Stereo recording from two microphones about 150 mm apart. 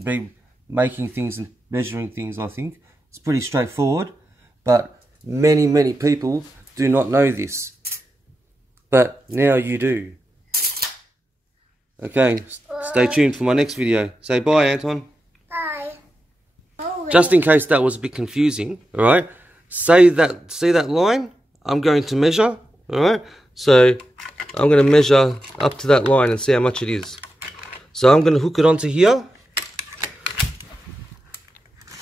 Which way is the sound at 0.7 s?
15° right (ahead or behind).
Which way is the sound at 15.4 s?
15° right (ahead or behind).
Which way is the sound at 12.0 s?
10° right (ahead or behind).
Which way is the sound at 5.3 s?
20° right (ahead or behind).